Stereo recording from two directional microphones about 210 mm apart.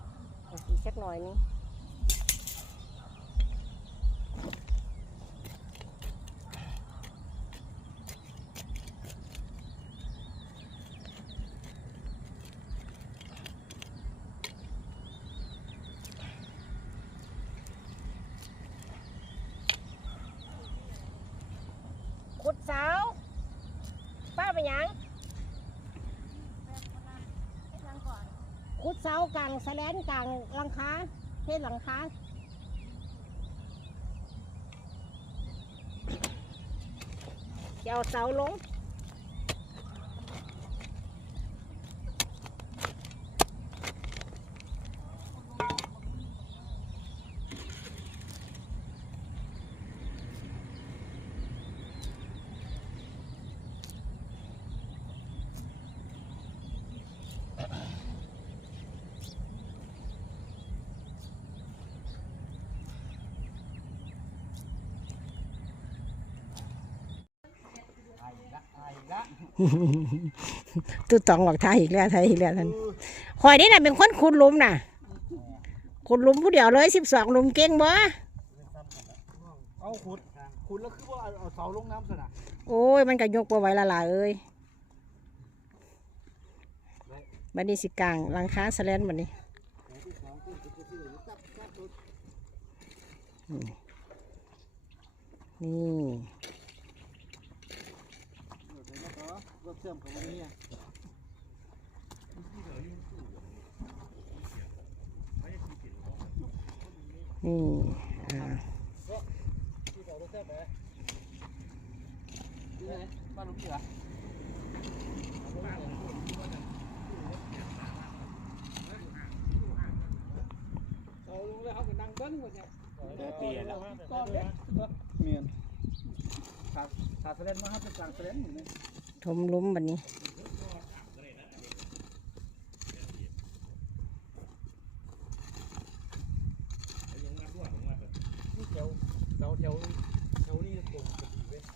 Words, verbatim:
อีกสักหน่อยนึงขุดสาวป้าไปยังขุดเสากลางแสลนกลางหลังคาเทศหลังคาเจ้าเสาลงตู้ตองบอกไทยอีกแล้วไทยอีกแล้วท่านคอยนี่น่ะเป็นคนขุดหลุมน่ะขุดหลุมผู้เดียวเลยสิบสองหลุมเก่งบ่เอาขุดขุดแล้วคือว่าเอาเสาลงน้ำสินะโอ้ยมันก็ยกตัวไว้ละลายเอ้ยบัดนี้สิกลางหลังคาแสลนบัดนี้นี่เชื่อมของนี้นี่อ่าบ้านลุงเหรอเอาลงเลยเขาก็นั่งเบิ้งหมดเนี่ยเปลี่ยนแล้วก้อนเล็กเมียนขาดขาดเสลนมาครับเป็นกลางเสลนอยู่นี่ถมล้มแบบนี้เดี๋ยวเราเดี๋ยวเดี๋ยวนี่ตรงกันดีเว้ย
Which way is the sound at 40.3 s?
Centre (ahead or behind).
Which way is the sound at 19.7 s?
25° right (ahead or behind).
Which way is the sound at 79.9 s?
15° right (ahead or behind).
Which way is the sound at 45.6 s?
5° right (ahead or behind).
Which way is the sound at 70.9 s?
5° right (ahead or behind).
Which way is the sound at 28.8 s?
20° left (ahead or behind).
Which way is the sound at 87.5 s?
5° right (ahead or behind).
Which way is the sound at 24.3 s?
10° right (ahead or behind).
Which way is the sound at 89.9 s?
45° right (ahead or behind).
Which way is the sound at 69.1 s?
5° right (ahead or behind).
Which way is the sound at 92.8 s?
50° right (ahead or behind).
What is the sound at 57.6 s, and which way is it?
Roaring cats, 5° right (ahead or behind).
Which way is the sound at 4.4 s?
25° left (ahead or behind).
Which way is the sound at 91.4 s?
50° right (ahead or behind).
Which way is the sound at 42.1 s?
5° right (ahead or behind).